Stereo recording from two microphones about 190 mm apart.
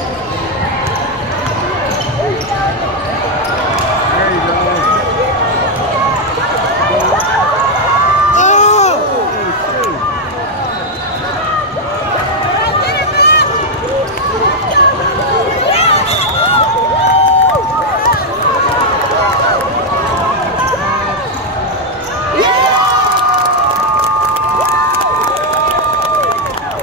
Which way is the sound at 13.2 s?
55° left (ahead or behind).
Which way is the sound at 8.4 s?
40° left (ahead or behind).